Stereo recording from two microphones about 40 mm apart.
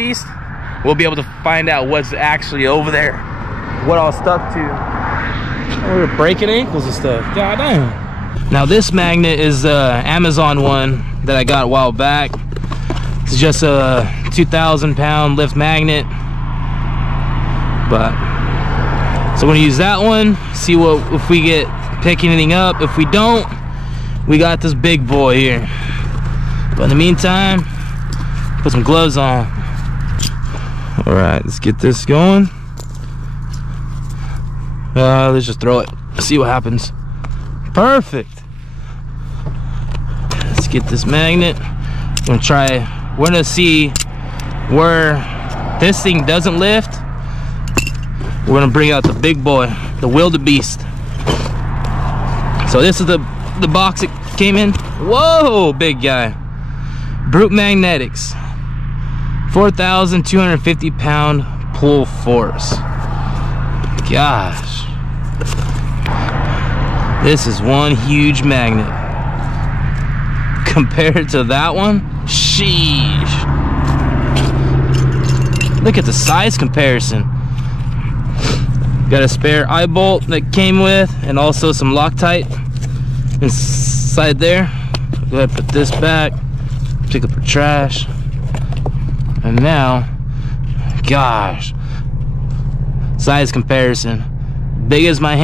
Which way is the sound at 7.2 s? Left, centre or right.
Left.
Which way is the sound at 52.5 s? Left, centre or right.
Centre.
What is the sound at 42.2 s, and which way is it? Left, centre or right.
Speech, centre.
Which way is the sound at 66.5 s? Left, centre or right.
Left.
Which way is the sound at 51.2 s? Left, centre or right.
Centre.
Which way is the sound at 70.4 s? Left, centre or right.
Centre.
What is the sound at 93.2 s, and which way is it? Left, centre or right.
Speech, centre.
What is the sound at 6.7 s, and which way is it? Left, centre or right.
Speech, centre.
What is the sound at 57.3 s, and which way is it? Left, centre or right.
Speech, centre.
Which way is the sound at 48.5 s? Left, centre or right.
Centre.